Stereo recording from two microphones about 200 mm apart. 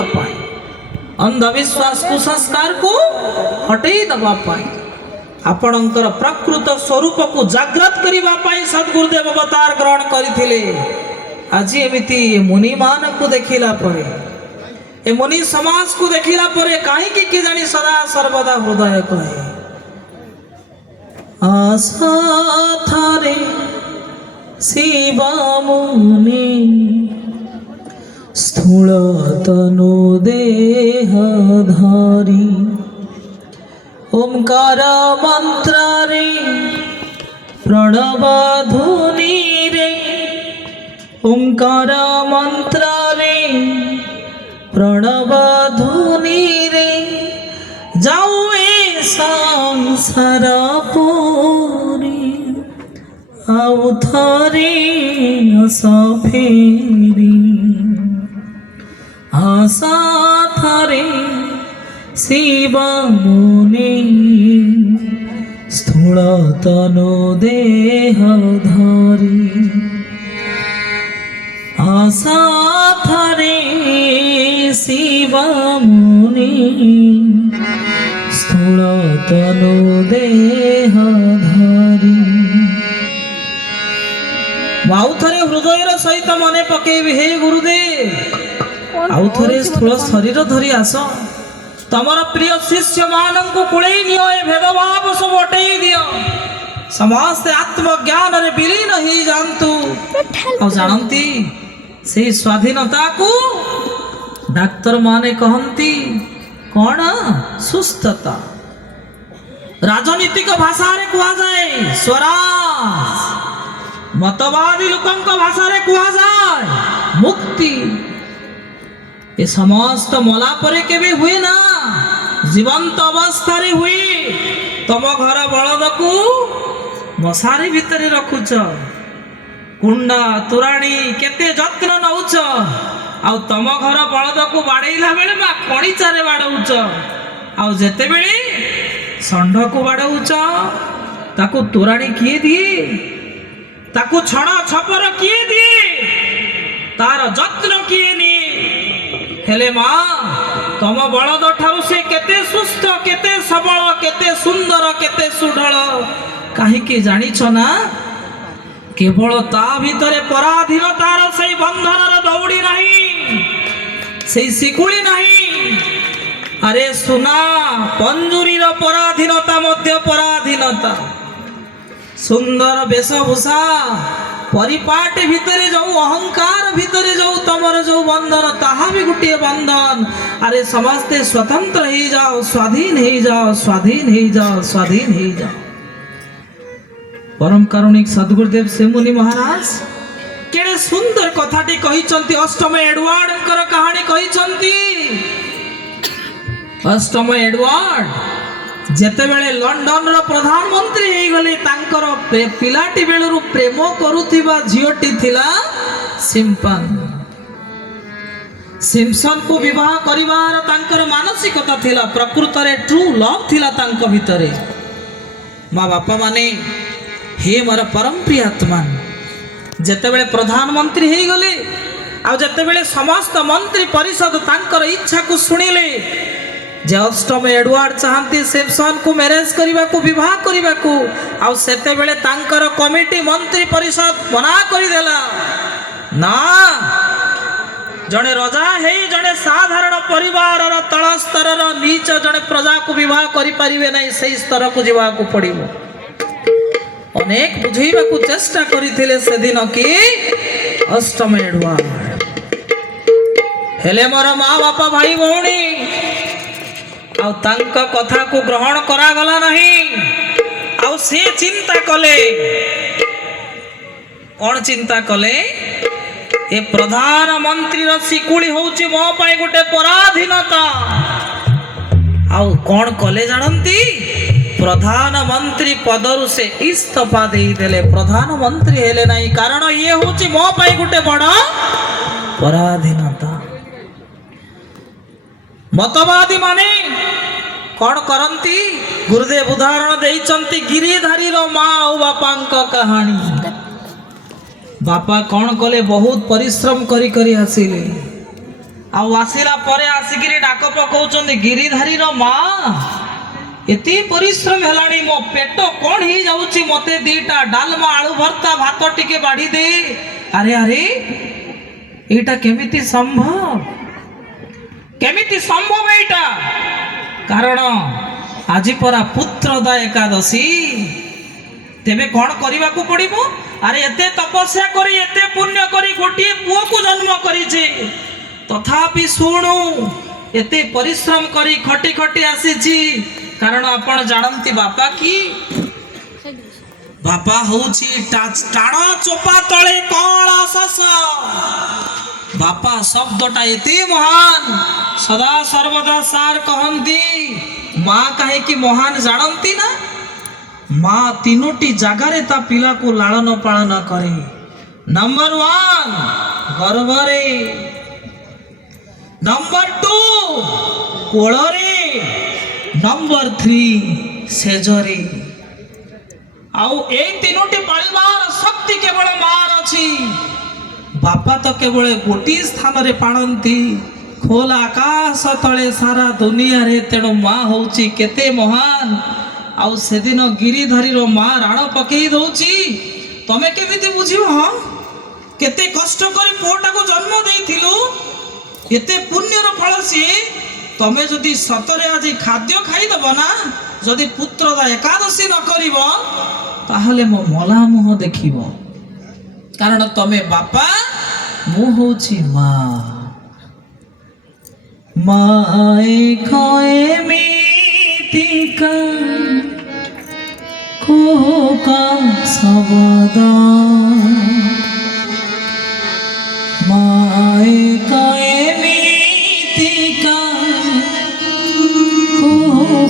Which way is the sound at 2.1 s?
10° right (ahead or behind).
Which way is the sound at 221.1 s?
15° right (ahead or behind).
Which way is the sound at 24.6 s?
20° right (ahead or behind).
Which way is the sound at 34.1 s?
15° right (ahead or behind).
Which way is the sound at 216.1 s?
50° left (ahead or behind).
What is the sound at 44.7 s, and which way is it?
Mantra, 15° right (ahead or behind).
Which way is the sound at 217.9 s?
50° left (ahead or behind).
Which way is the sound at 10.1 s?
10° right (ahead or behind).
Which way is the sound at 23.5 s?
20° right (ahead or behind).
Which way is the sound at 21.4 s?
15° right (ahead or behind).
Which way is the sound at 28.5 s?
15° right (ahead or behind).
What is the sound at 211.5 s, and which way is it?
A man's voice, 50° left (ahead or behind).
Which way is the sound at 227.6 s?
10° right (ahead or behind).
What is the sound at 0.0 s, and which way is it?
Music, 5° right (ahead or behind).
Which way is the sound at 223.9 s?
10° right (ahead or behind).